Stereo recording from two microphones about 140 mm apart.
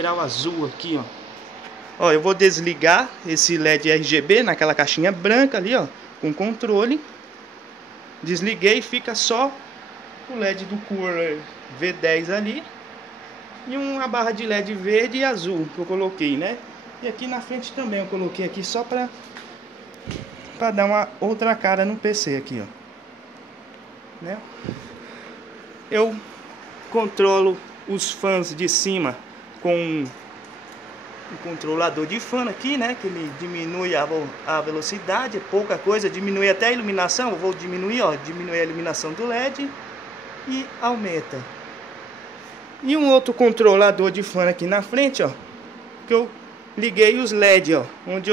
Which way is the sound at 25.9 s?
Centre (ahead or behind).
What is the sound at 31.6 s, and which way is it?
Speech, 20° left (ahead or behind).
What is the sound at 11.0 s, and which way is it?
Speech, 5° right (ahead or behind).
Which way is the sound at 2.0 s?
10° left (ahead or behind).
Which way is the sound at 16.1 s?
15° right (ahead or behind).